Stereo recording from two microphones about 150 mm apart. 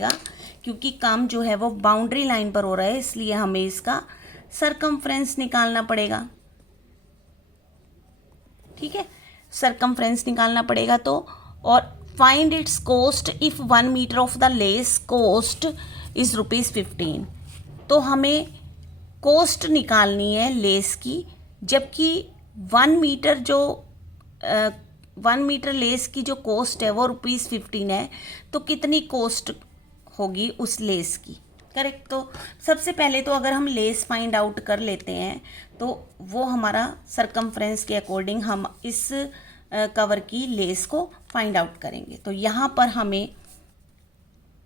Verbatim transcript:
क्योंकि काम जो है वो बाउंड्री लाइन पर हो रहा है, इसलिए हमें इसका सरकमफ्रेंस निकालना पड़ेगा। ठीक है, सरकमफ्रेंस निकालना पड़ेगा। तो और find its cost if one metre of the less cost is rupees fifteen. तो हमें कॉस्ट निकालनी है लेस की, जबकि वन मीटर जो वन मीटर लेस की जो कॉस्ट है वो रुपीज़ फिफ्टीन है। तो कितनी कॉस्ट होगी उस लेस की? करेक्ट। तो सबसे पहले तो अगर हम लेस फाइंड आउट कर लेते हैं तो वो हमारा सरकमफ्रेंस के अकॉर्डिंग हम इस कवर की लेस को फाइंड आउट करेंगे। तो यहाँ पर हमें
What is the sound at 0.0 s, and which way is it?
A woman's voice, 25° left (ahead or behind).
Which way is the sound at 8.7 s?
20° left (ahead or behind).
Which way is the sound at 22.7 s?
20° left (ahead or behind).